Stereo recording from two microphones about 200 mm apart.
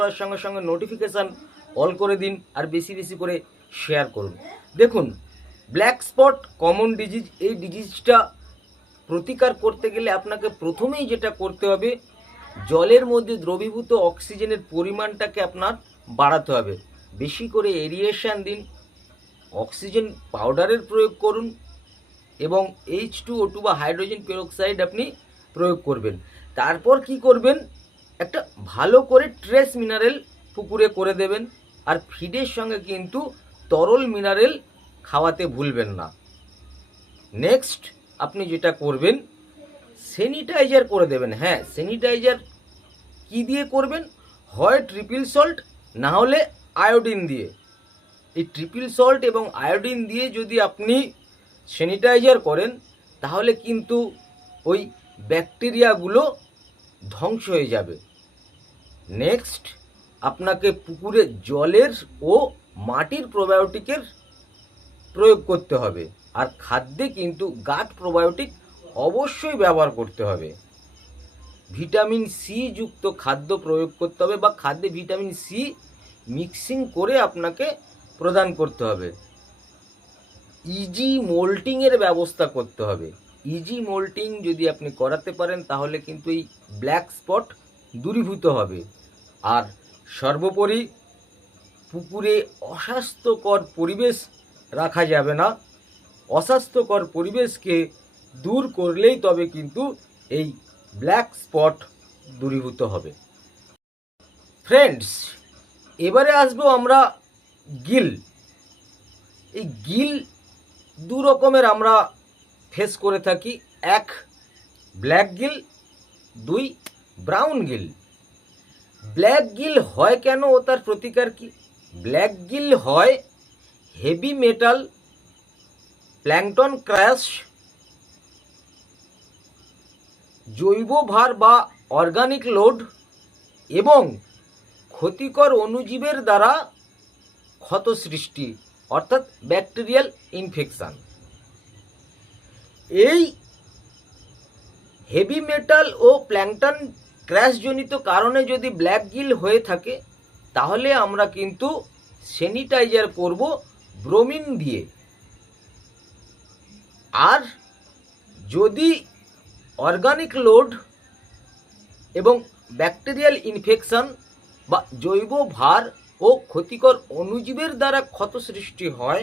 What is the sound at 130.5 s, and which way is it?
A man's voice, 5° right (ahead or behind).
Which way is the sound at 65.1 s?
10° right (ahead or behind).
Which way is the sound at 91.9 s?
5° right (ahead or behind).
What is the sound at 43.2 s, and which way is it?
A man's voice, 10° right (ahead or behind).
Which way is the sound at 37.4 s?
5° right (ahead or behind).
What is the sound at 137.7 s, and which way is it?
A man's voice, 5° right (ahead or behind).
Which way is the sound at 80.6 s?
5° right (ahead or behind).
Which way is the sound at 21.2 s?
10° right (ahead or behind).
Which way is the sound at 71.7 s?
5° right (ahead or behind).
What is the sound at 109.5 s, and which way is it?
A man's voice, 10° right (ahead or behind).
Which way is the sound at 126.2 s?
5° right (ahead or behind).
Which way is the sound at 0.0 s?
10° right (ahead or behind).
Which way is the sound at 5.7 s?
5° right (ahead or behind).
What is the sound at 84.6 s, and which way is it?
Speech, 5° right (ahead or behind).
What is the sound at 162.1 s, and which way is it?
Speech, 5° right (ahead or behind).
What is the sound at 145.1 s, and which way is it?
A man's voice, 5° right (ahead or behind).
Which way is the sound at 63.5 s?
10° right (ahead or behind).